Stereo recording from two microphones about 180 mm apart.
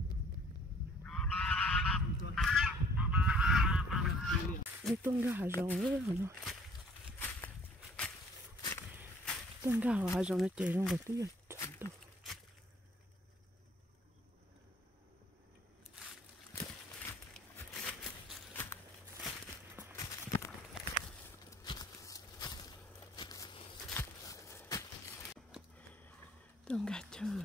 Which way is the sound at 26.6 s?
5° left (ahead or behind).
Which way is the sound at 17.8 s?
10° left (ahead or behind).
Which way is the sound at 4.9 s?
10° right (ahead or behind).